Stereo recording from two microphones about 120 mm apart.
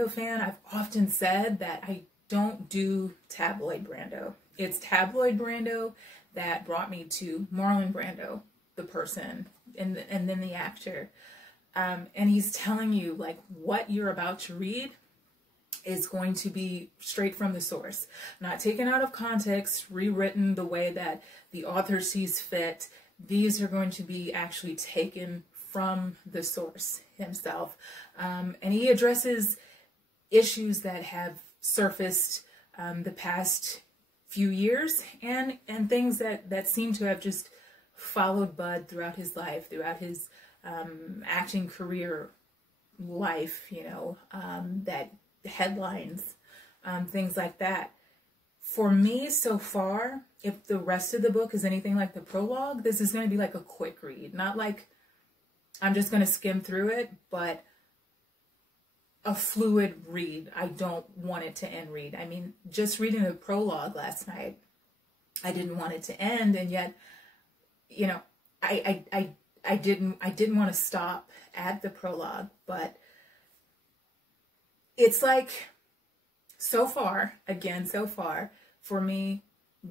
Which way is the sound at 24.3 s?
25° left (ahead or behind).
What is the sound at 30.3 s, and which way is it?
Speech, 30° left (ahead or behind).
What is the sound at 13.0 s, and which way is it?
Speech, 25° left (ahead or behind).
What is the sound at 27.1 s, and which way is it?
Speech, 25° left (ahead or behind).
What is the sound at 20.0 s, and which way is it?
Speech, 20° left (ahead or behind).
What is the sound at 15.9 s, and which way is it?
Speech, 25° left (ahead or behind).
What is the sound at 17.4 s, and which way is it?
Speech, 25° left (ahead or behind).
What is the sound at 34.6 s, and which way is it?
Speech, 25° left (ahead or behind).